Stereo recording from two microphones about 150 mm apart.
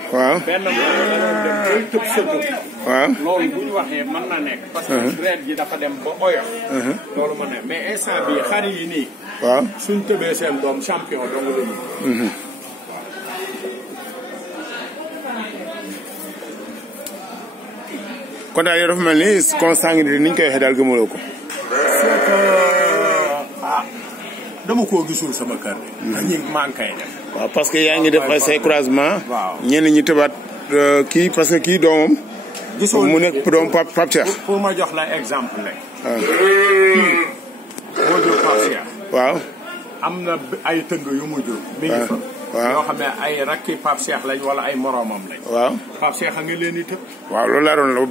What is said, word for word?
waaw benn day tëb sëgg. waaw loolu bu ñu waxee mën na nekk. parce que ren ji dafa dem ba oyof. loolu mën na mais instant bi xar yi nii. waaw suñ tëbee seen doom champion dong la ñu. kon daal yow dafa mel ni consanguinité ni ñu koy waxee daal gëmuloo ko. c'est que ah dama koo gisul sama kër. dañuy manqué def. waaw parce que yaa ngi def ay say croisement. waaw ñenn ñi tëbaat kii parce que kii doomam. gisoo mu nekk doom Pape Pape Cheikh. pour ma jox la exemple rek. waaw kii moo jur Pape Cheikh. waaw. am na ay tëgg yu mu jur. mi ngi fa. waaw yoo xam ne ay rakki Pape Cheikh lañ wala ay moromam lañ. waaw Pape Cheikh a ngi leen di tëb. waaw loolu laa doon la.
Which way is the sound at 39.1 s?
Centre (ahead or behind).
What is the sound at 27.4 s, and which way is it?
Speech, 10° left (ahead or behind).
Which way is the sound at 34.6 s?
20° right (ahead or behind).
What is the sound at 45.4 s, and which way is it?
A man's voice, centre (ahead or behind).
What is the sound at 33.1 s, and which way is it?
A man's voice, 10° left (ahead or behind).